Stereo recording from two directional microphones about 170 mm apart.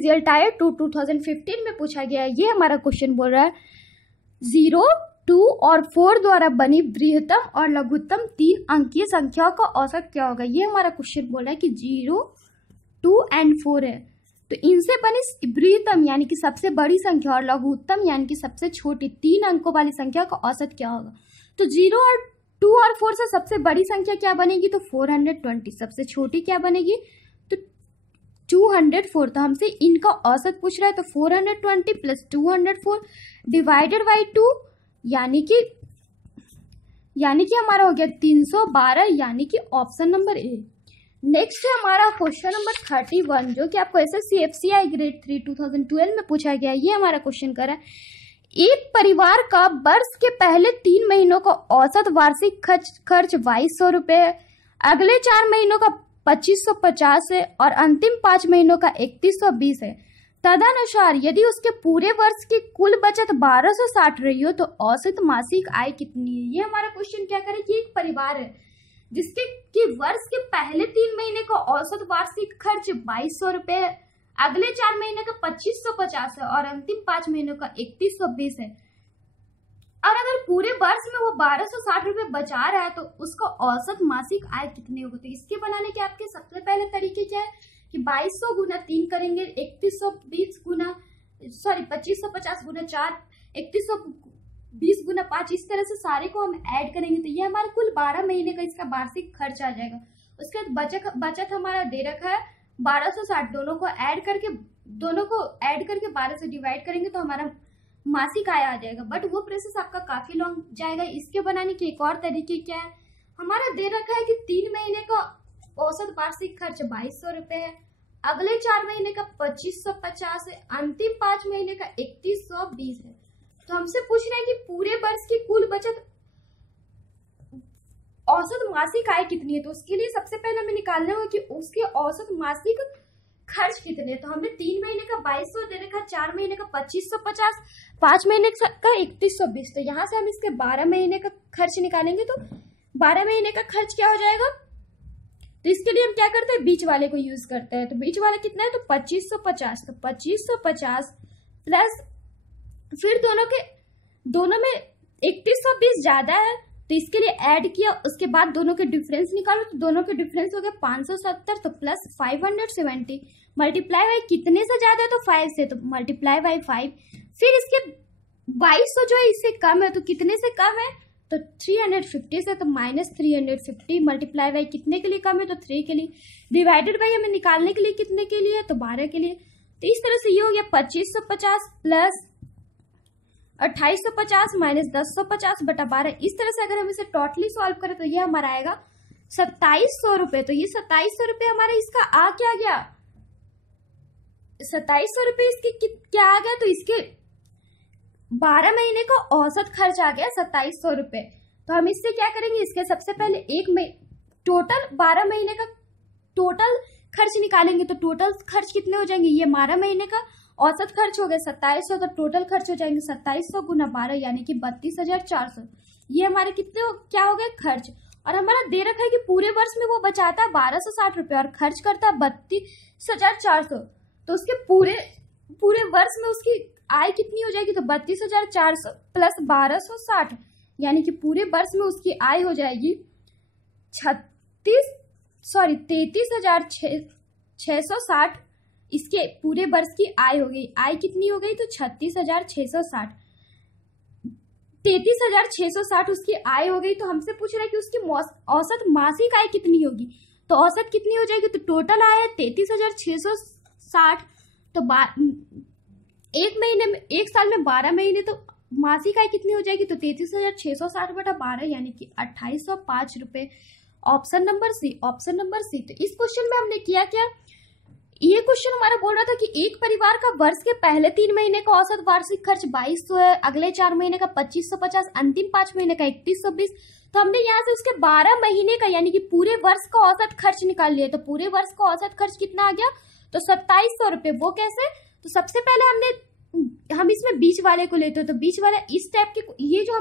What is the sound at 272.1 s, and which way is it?
A woman's voice, 25° left (ahead or behind).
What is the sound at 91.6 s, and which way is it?
A woman's voice, 15° left (ahead or behind).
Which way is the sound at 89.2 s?
15° left (ahead or behind).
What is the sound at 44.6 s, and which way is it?
A woman's voice, 10° right (ahead or behind).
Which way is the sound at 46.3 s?
Centre (ahead or behind).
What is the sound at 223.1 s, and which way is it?
A woman's voice, 15° left (ahead or behind).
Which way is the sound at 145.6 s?
30° left (ahead or behind).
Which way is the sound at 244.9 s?
25° left (ahead or behind).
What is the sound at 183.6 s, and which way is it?
A woman's voice, 30° left (ahead or behind).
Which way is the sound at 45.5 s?
30° right (ahead or behind).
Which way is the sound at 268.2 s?
35° left (ahead or behind).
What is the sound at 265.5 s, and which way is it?
A child's voice, 20° left (ahead or behind).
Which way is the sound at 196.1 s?
25° left (ahead or behind).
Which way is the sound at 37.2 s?
10° left (ahead or behind).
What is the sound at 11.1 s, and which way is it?
A woman's voice, 35° left (ahead or behind).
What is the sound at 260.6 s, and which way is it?
A woman's voice, 15° left (ahead or behind).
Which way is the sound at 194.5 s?
25° left (ahead or behind).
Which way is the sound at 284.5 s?
40° left (ahead or behind).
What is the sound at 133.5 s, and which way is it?
A woman's voice, 15° left (ahead or behind).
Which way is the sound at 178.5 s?
40° left (ahead or behind).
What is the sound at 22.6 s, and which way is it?
A woman's voice, 10° left (ahead or behind).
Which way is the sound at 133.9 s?
20° left (ahead or behind).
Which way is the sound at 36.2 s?
20° left (ahead or behind).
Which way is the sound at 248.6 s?
40° left (ahead or behind).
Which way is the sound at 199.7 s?
25° left (ahead or behind).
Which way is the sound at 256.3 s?
25° left (ahead or behind).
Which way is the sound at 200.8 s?
15° left (ahead or behind).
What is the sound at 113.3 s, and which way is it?
A woman's voice, 20° left (ahead or behind).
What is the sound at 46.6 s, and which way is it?
A woman's voice, 15° left (ahead or behind).